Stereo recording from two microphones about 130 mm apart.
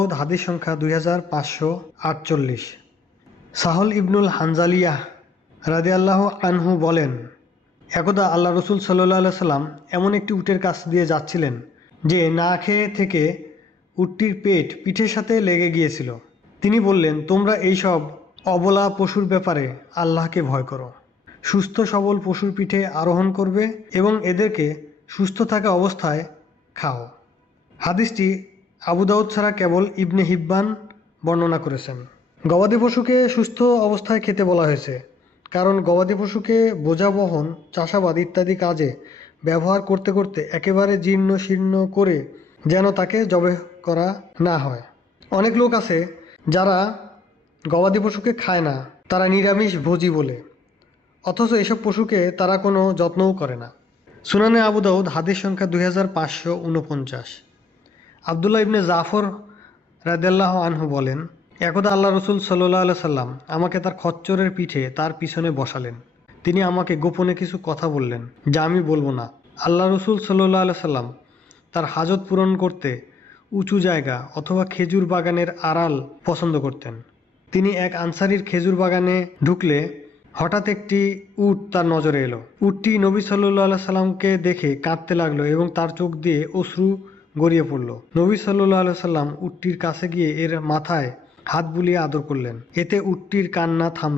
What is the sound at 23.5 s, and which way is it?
A man's voice, 25° left (ahead or behind).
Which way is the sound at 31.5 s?
35° left (ahead or behind).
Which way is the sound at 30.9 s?
25° left (ahead or behind).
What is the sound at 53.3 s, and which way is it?
A man's voice, 15° left (ahead or behind).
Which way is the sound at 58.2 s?
20° left (ahead or behind).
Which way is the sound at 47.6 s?
35° left (ahead or behind).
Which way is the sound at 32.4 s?
25° left (ahead or behind).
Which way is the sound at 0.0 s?
20° left (ahead or behind).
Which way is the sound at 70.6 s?
15° left (ahead or behind).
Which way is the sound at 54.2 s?
5° left (ahead or behind).